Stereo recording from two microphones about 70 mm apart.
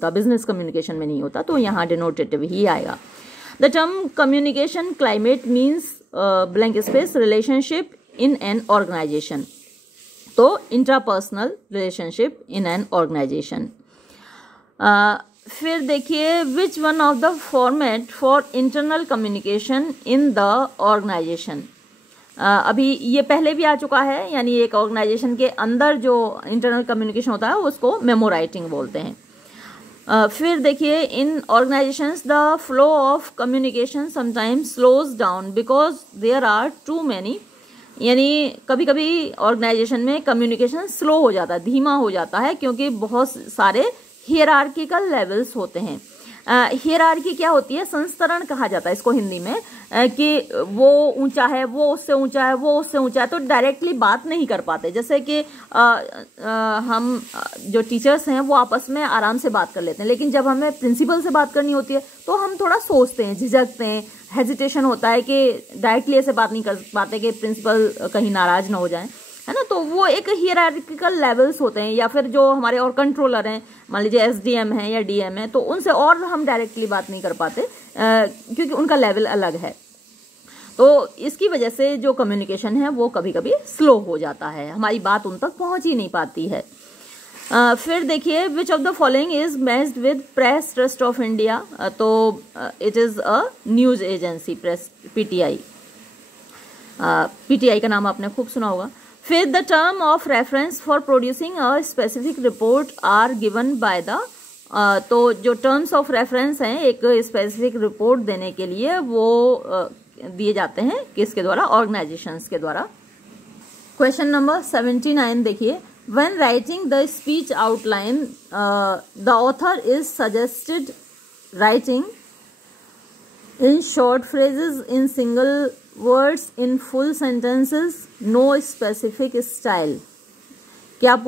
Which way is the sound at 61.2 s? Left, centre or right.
Left.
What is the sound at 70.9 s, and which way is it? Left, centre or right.
A woman's voice, left.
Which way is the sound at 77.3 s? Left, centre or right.
Left.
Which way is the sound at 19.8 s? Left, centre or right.
Centre.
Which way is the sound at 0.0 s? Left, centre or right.
Left.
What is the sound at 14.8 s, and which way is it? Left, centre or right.
A woman's voice, centre.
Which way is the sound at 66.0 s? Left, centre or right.
Left.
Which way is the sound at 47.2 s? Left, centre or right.
Left.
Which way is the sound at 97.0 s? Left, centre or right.
Centre.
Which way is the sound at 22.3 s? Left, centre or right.
Centre.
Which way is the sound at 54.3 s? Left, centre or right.
Centre.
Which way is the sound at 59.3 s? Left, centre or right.
Left.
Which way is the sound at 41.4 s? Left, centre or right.
Centre.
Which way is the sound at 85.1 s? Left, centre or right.
Left.